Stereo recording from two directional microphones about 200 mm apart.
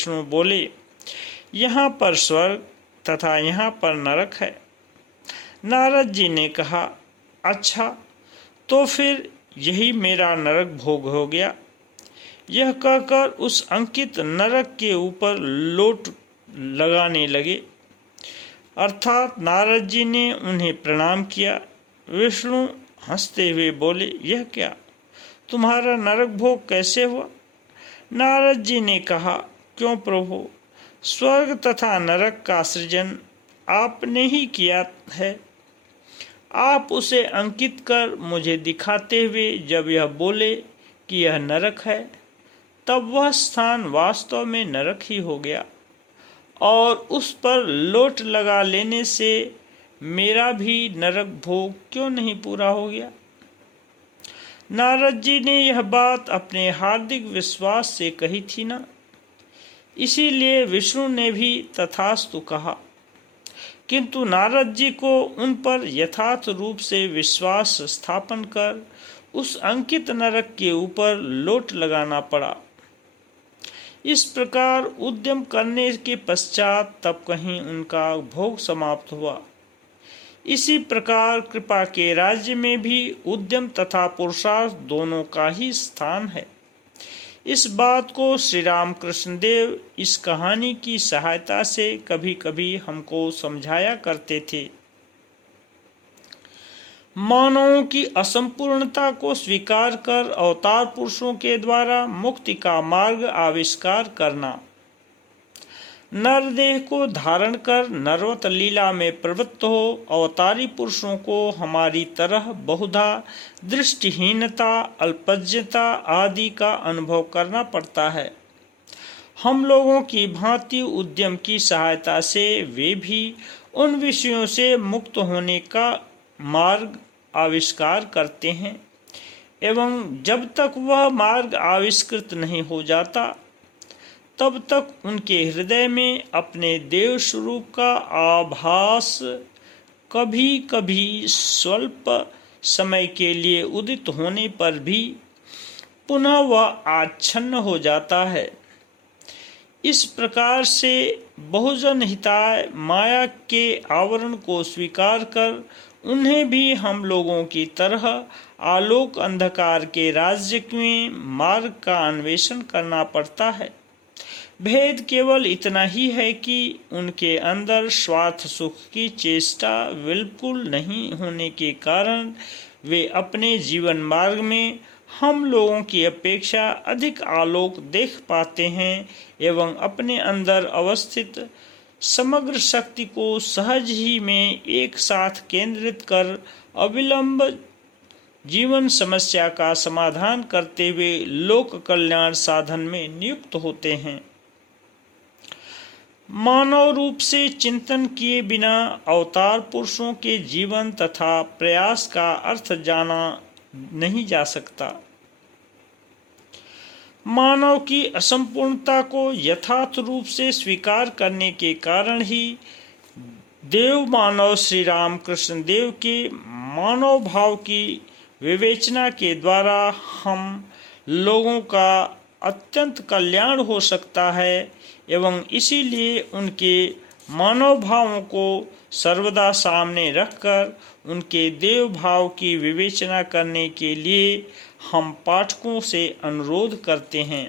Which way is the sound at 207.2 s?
15° left (ahead or behind).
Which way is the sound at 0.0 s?
15° left (ahead or behind).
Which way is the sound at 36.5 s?
15° left (ahead or behind).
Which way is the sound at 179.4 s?
15° left (ahead or behind).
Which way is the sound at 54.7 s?
10° left (ahead or behind).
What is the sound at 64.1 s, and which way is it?
Speech, 10° left (ahead or behind).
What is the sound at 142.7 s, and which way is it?
Speech, 15° left (ahead or behind).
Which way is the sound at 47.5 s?
10° left (ahead or behind).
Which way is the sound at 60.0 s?
10° left (ahead or behind).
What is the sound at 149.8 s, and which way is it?
Speech, 15° left (ahead or behind).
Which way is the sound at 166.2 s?
15° left (ahead or behind).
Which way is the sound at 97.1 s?
10° left (ahead or behind).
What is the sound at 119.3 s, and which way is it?
Speech, 10° left (ahead or behind).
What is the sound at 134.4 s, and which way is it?
Speech, 15° left (ahead or behind).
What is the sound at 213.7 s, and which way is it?
Speech, 15° left (ahead or behind).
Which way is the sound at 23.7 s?
20° left (ahead or behind).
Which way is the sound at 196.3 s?
15° left (ahead or behind).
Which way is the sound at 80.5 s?
10° left (ahead or behind).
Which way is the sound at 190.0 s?
20° left (ahead or behind).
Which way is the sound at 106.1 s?
10° left (ahead or behind).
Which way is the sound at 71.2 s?
15° left (ahead or behind).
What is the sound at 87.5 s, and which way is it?
Speech, 15° left (ahead or behind).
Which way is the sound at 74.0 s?
10° left (ahead or behind).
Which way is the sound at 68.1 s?
20° left (ahead or behind).